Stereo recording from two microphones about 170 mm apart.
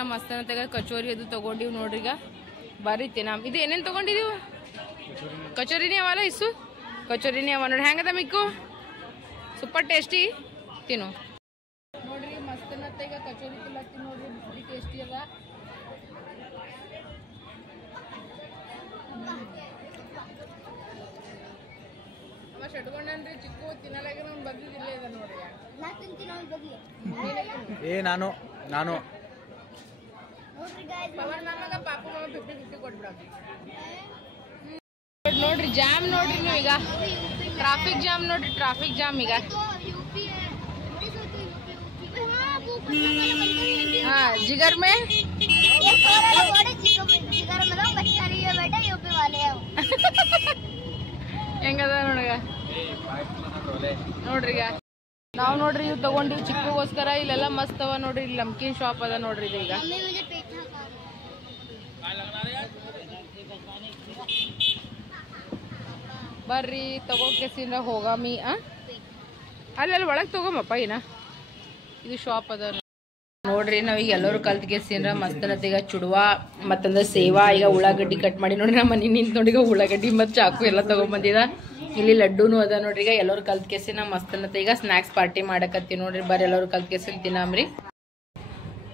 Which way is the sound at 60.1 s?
75° right (ahead or behind).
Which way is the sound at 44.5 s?
20° right (ahead or behind).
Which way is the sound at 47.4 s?
20° right (ahead or behind).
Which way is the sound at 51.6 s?
Centre (ahead or behind).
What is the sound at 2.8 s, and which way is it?
A woman's voice, centre (ahead or behind).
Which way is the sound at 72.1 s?
Centre (ahead or behind).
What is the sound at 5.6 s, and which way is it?
A woman's voice, centre (ahead or behind).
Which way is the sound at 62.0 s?
25° right (ahead or behind).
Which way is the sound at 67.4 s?
20° right (ahead or behind).